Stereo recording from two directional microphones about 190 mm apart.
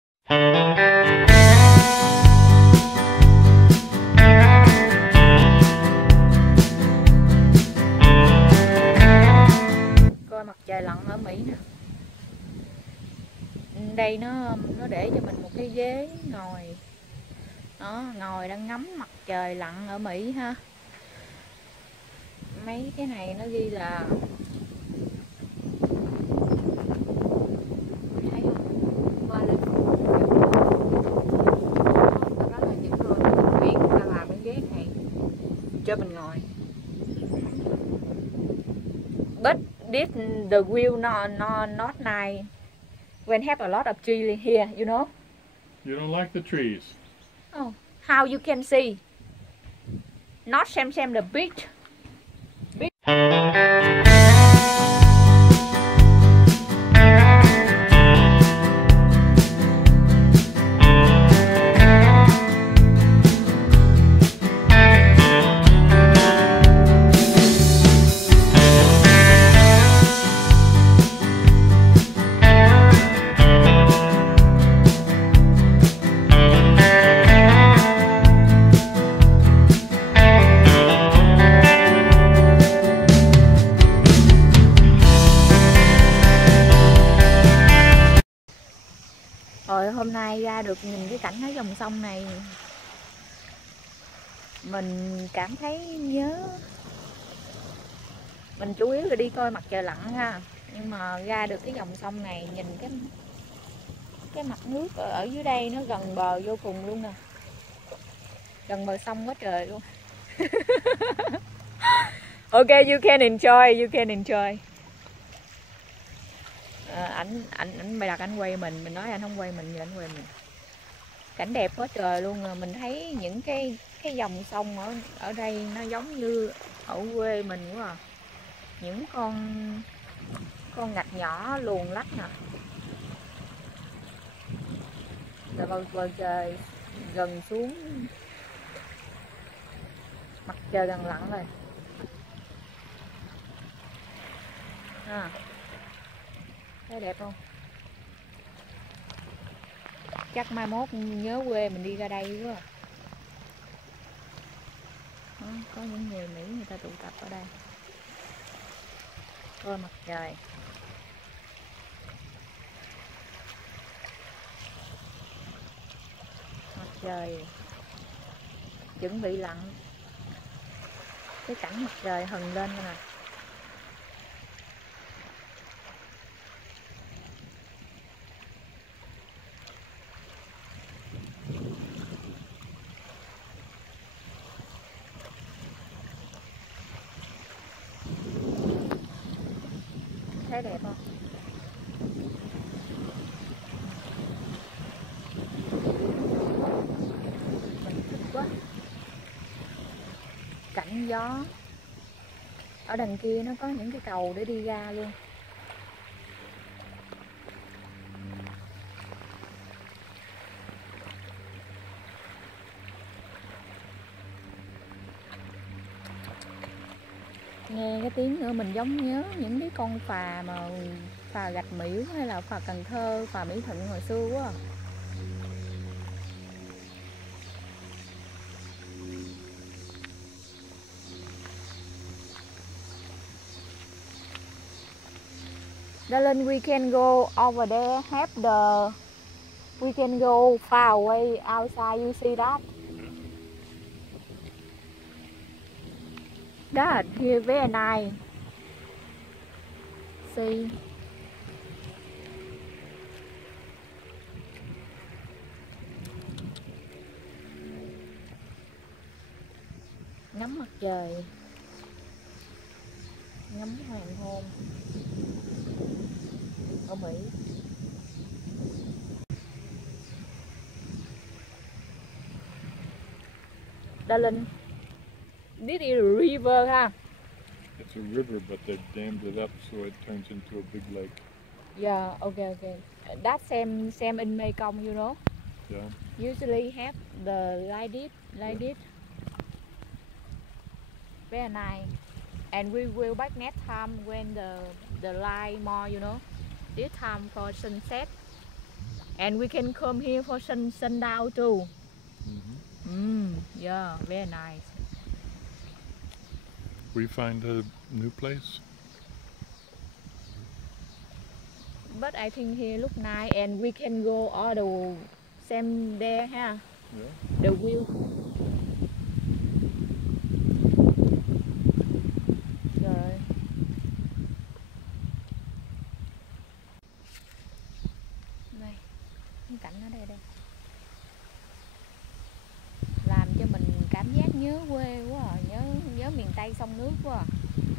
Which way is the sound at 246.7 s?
10° left (ahead or behind).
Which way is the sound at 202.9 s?
15° left (ahead or behind).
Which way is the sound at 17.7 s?
Centre (ahead or behind).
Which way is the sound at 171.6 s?
5° left (ahead or behind).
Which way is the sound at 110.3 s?
10° left (ahead or behind).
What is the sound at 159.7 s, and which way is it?
Speech, 5° left (ahead or behind).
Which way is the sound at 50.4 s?
Centre (ahead or behind).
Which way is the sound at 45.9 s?
50° left (ahead or behind).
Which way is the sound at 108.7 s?
10° left (ahead or behind).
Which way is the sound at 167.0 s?
10° right (ahead or behind).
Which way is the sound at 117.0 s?
5° left (ahead or behind).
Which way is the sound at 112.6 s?
10° left (ahead or behind).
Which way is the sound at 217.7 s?
25° left (ahead or behind).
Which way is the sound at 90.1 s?
10° left (ahead or behind).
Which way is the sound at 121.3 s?
5° left (ahead or behind).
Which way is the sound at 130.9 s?
10° left (ahead or behind).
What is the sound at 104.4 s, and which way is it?
Speech, 5° left (ahead or behind).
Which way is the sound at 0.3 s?
Centre (ahead or behind).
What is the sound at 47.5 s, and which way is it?
A woman's voice, centre (ahead or behind).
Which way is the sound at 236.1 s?
15° left (ahead or behind).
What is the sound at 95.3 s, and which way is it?
Speech, 10° left (ahead or behind).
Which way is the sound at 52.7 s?
Centre (ahead or behind).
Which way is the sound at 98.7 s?
10° left (ahead or behind).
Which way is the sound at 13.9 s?
Centre (ahead or behind).